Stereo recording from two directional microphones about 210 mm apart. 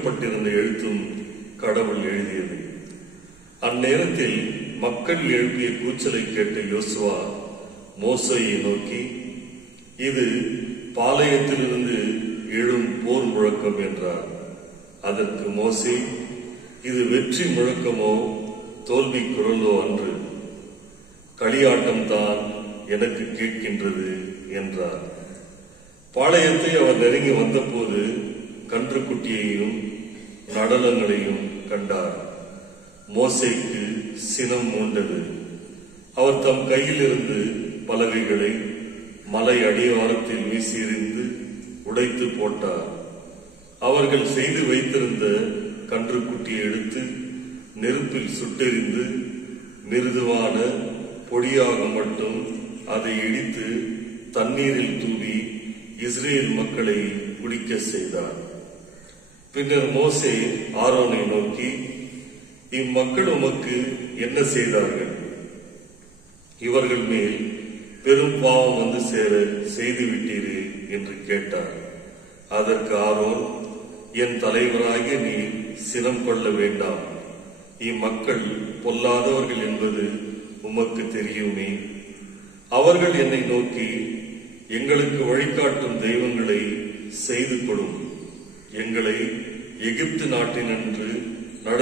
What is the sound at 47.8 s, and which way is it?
A man's voice, 55° right (ahead or behind).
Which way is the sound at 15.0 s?
55° right (ahead or behind).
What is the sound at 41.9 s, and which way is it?
A man's voice, 55° right (ahead or behind).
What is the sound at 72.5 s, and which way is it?
A man's voice, 55° right (ahead or behind).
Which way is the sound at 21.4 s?
55° right (ahead or behind).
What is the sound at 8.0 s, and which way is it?
A man's voice, 55° right (ahead or behind).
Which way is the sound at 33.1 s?
55° right (ahead or behind).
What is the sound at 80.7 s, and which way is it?
A man's voice, 55° right (ahead or behind).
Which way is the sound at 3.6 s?
55° right (ahead or behind).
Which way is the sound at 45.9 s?
55° right (ahead or behind).